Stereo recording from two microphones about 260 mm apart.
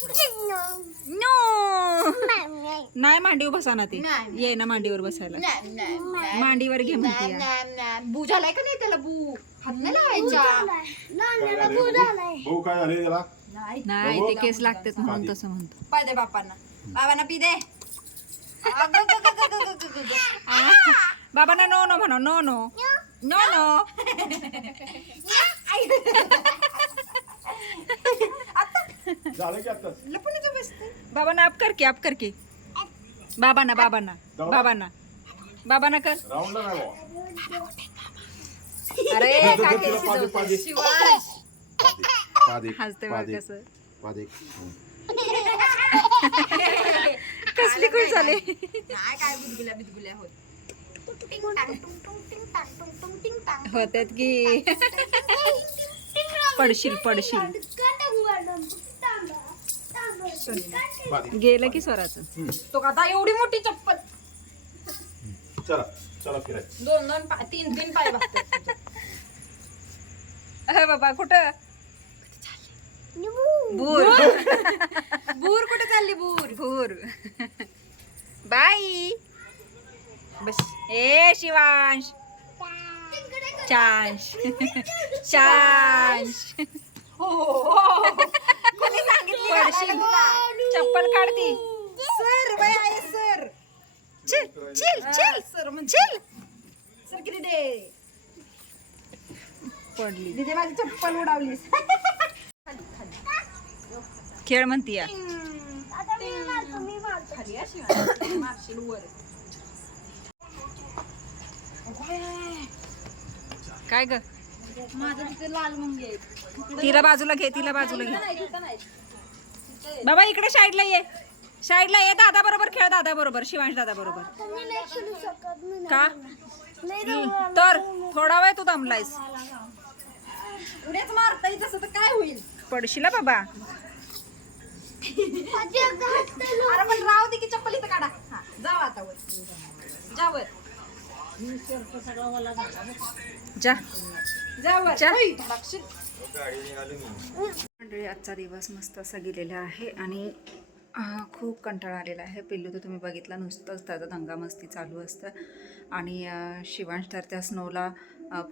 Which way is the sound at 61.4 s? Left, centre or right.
Right.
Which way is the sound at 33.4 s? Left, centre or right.
Right.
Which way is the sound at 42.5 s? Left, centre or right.
Centre.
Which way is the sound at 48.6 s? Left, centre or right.
Right.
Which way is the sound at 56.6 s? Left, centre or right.
Right.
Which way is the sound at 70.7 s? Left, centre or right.
Centre.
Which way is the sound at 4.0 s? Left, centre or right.
Right.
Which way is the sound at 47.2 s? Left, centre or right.
Centre.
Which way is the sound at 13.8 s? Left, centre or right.
Right.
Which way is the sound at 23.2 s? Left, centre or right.
Right.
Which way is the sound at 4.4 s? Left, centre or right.
Right.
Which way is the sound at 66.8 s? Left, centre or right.
Right.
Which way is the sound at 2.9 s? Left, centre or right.
Right.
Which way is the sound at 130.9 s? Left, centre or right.
Left.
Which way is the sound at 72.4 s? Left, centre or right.
Right.